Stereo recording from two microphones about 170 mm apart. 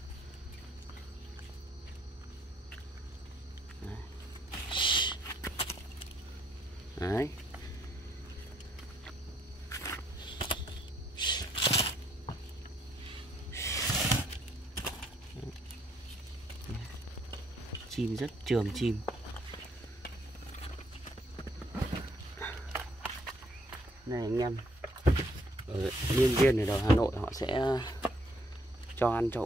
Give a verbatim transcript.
Đấy. Chim rất chườm chim. Này anh em, ở nhân viên ở đầu Hà Nội họ sẽ cho ăn cho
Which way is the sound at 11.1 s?
25° left (ahead or behind).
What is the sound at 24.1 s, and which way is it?
Cricket, 20° right (ahead or behind).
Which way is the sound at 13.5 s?
15° left (ahead or behind).